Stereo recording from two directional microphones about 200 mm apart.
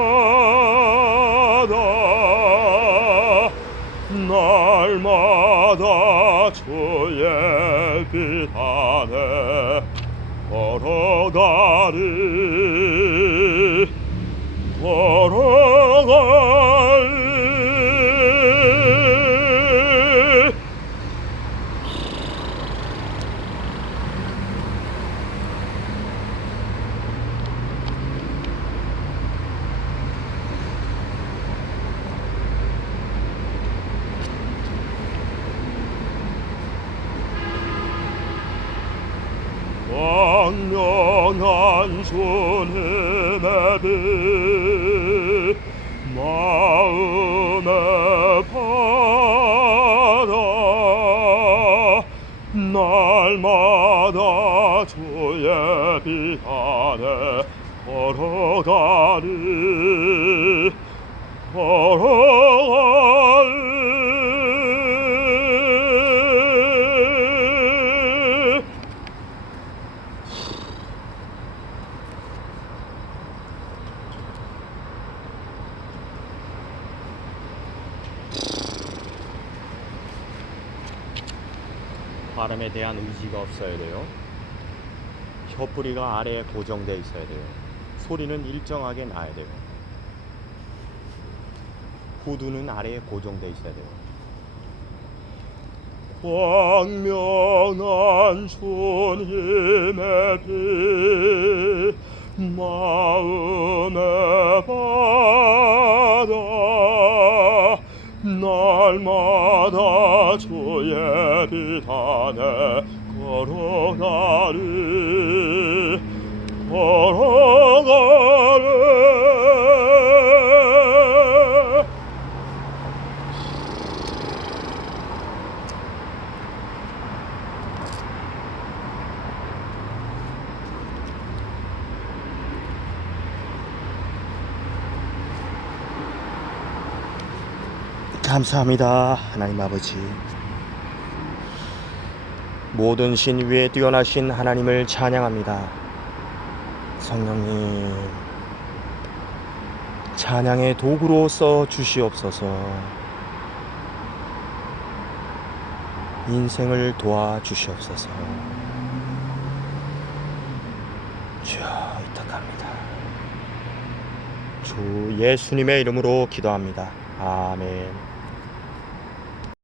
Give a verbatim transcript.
날마다 주의 빛 안에 걸어가리 걸어가리 광명한 주님의 빛 마음에 받아 날마다 주의 빛 안에 걸어가리 걸어가리 바람에 대한 의지가 없어야 돼요. 혀뿌리가 아래에 고정되어 있어야 돼요. 소리는 일정하게 나야 돼요. 후두는 아래에 고정되어 있어야 돼요. 광명한 주님의 빛 마음에 받아 날마다 주의 빛 안에 걸어가리 걸어가리 감사합니다. 하나님 아버지, 모든 신 위에 뛰어나신 하나님을 찬양합니다. 성령님, 찬양의 도구로 써 주시옵소서. 인생을 도와 주시옵소서. 주여 의탁합니다. 주 예수님의 이름으로 기도합니다. 아멘.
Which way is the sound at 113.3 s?
30° right (ahead or behind).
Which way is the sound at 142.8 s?
15° right (ahead or behind).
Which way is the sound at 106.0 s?
25° right (ahead or behind).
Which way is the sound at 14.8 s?
30° right (ahead or behind).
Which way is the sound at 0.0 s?
30° right (ahead or behind).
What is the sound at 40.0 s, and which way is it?
Music, 30° right (ahead or behind).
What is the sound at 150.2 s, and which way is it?
Speech, 10° right (ahead or behind).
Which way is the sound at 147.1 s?
15° right (ahead or behind).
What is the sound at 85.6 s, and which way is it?
Music, 25° right (ahead or behind).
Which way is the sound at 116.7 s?
30° right (ahead or behind).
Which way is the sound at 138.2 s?
15° right (ahead or behind).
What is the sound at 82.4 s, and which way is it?
Vehicle, 30° right (ahead or behind).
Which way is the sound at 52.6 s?
25° right (ahead or behind).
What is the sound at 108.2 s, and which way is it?
Music, 25° right (ahead or behind).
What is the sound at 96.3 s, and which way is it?
Music, 25° right (ahead or behind).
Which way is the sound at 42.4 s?
30° right (ahead or behind).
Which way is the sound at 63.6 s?
25° right (ahead or behind).